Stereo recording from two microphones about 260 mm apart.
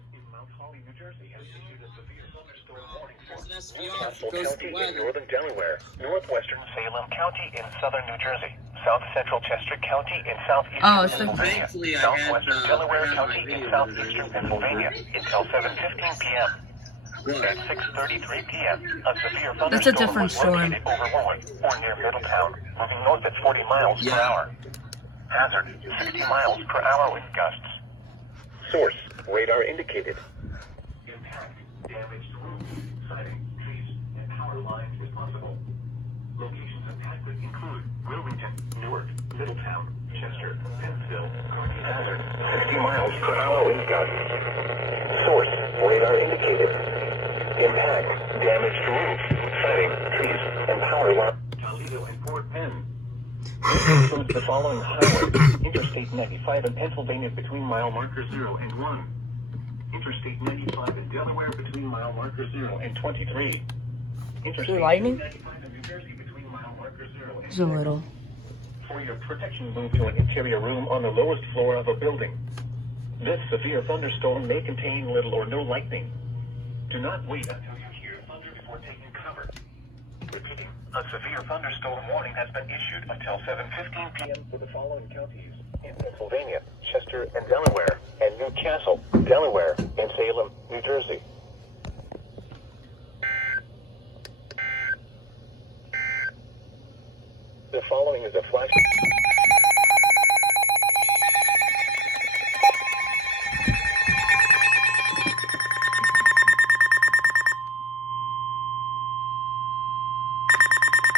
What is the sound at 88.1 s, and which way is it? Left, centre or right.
Speech, centre.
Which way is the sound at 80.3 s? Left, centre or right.
Centre.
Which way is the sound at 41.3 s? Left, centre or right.
Centre.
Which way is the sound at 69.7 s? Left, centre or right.
Centre.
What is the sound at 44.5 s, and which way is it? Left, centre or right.
Radio, centre.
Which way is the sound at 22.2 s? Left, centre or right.
Centre.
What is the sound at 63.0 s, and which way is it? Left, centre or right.
Speech, centre.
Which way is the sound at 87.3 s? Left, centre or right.
Centre.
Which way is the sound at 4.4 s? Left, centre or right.
Right.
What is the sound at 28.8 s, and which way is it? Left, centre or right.
Speech, right.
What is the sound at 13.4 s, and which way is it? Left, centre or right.
Speech, centre.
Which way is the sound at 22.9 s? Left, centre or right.
Centre.